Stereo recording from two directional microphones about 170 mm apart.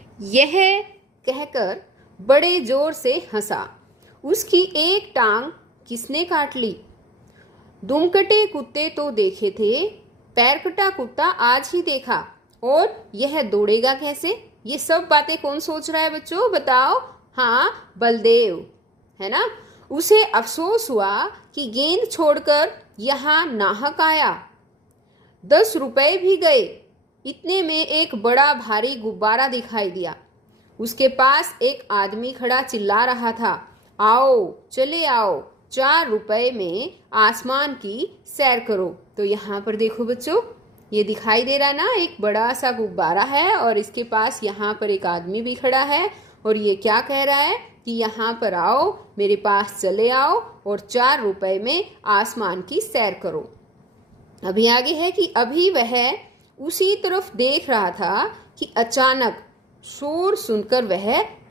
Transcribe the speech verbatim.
यह कहकर बड़े जोर से हंसा। उसकी एक टांग किसने काट ली? दुमकटे कुत्ते तो देखे थे, पैरकटा कुत्ता आज ही देखा, और यह दौड़ेगा कैसे? ये सब बातें कौन सोच रहा है बच्चों, बताओ? हाँ, बलदेव, है ना। उसे अफसोस हुआ कि गेंद छोड़कर यहाँ नाहक आया। दस रुपए भी गए। इतने में एक बड़ा भारी गुब्बारा दिखाई दिया। उसके पास एक आदमी खड़ा चिल्ला रहा था, आओ, चले आओ, चार रुपए में आसमान की सैर करो। तो यहाँ पर देखो बच्चों, ये दिखाई दे रहा ना, एक बड़ा सा गुब्बारा है और इसके पास यहाँ पर एक आदमी भी खड़ा है, और ये क्या कह रहा है कि यहाँ पर आओ, मेरे पास चले आओ और चार रुपए में आसमान की सैर करो। अभी आगे है कि अभी वह उसी तरफ देख रहा था कि अचानक शोर सुनकर वह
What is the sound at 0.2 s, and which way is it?
A woman's voice, 45° right (ahead or behind).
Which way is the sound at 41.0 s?
20° right (ahead or behind).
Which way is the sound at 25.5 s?
20° right (ahead or behind).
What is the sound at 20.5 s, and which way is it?
A woman's voice, 20° right (ahead or behind).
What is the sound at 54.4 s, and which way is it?
A woman's voice, 25° right (ahead or behind).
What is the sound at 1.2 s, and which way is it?
A woman's voice, 25° right (ahead or behind).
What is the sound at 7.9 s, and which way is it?
A woman's voice, 15° right (ahead or behind).